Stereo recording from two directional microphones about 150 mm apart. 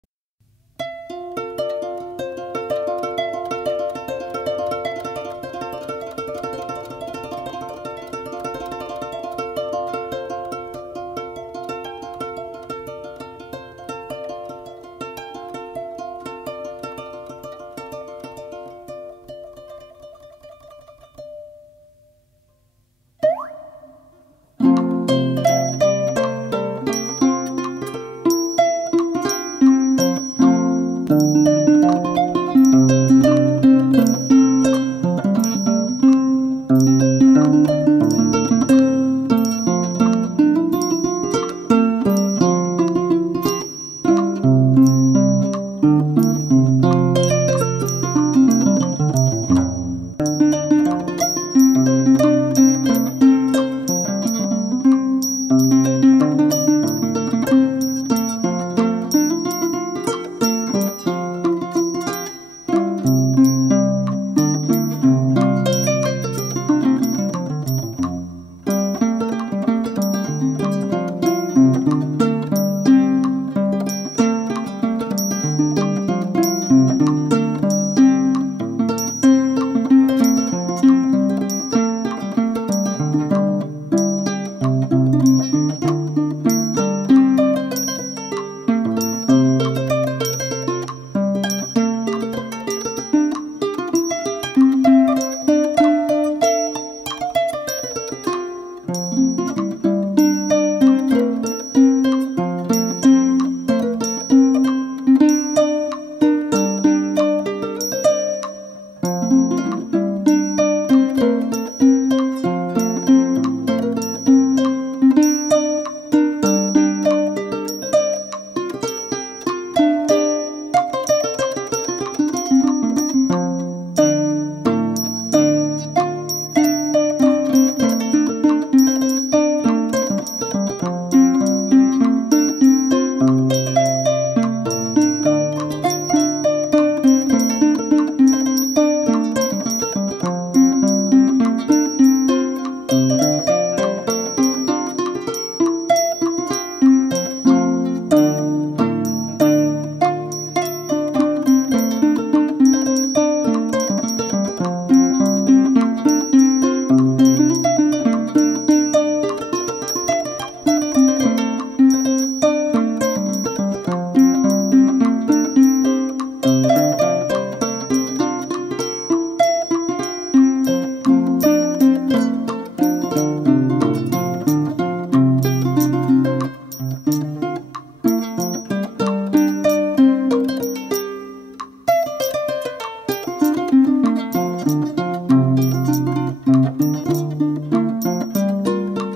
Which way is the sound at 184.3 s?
Centre (ahead or behind).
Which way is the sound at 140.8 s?
Centre (ahead or behind).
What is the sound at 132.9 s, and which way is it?
Music, centre (ahead or behind).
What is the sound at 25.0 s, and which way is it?
Music, 40° right (ahead or behind).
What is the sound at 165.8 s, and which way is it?
Music, centre (ahead or behind).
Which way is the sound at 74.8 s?
Centre (ahead or behind).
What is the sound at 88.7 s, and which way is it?
Music, centre (ahead or behind).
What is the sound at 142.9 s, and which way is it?
Music, centre (ahead or behind).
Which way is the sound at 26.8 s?
Centre (ahead or behind).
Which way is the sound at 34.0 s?
Centre (ahead or behind).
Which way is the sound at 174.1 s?
Centre (ahead or behind).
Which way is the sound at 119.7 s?
Centre (ahead or behind).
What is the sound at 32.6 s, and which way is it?
Music, centre (ahead or behind).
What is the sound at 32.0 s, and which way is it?
Music, 40° right (ahead or behind).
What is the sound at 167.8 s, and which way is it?
Music, centre (ahead or behind).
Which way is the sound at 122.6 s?
Centre (ahead or behind).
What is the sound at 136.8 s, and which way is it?
Music, centre (ahead or behind).